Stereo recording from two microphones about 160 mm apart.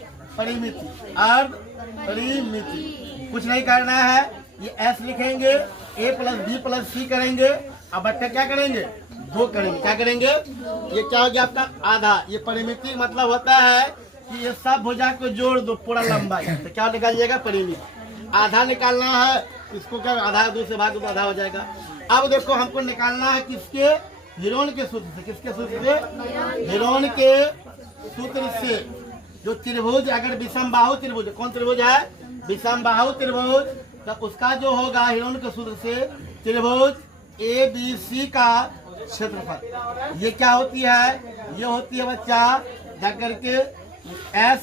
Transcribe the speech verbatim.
परिमिति, अर्ध परिमिति। कुछ नहीं करना है, ये एस लिखेंगे, ए प्लस बी प्लस सी करेंगे, अब बट्टे क्या करेंगे, दो करेंगे। क्या करेंगे, ये क्या हो गया आपका आधा। ये परिमिति मतलब होता है कि ये सब भुजा को जोड़ दो पूरा लंबाई, तो क्या निकालिएगा, परिमिति। आधा निकालना है, इसको क्या आधा दो से भाग दो, आधा हो जाएगा। अब देखो हमको निकालना है किसके, हेरोन के सूत्र से। किसके सूत्र से, हेरोन के सूत्र से। जो त्रिभुज, अगर विषम बाहु त्रिभुज, कौन त्रिभुज है, विषम बाहु त्रिभुज, तो उसका जो होगा हेरोन के सूत्र से, त्रिभुज ए बी सी का क्षेत्रफल। ये क्या होती है, ये होती है बच्चा जाकर के एस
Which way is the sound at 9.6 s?
30° left (ahead or behind).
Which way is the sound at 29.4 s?
20° left (ahead or behind).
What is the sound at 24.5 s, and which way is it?
A man's voice, 30° left (ahead or behind).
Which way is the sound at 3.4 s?
20° left (ahead or behind).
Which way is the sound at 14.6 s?
5° left (ahead or behind).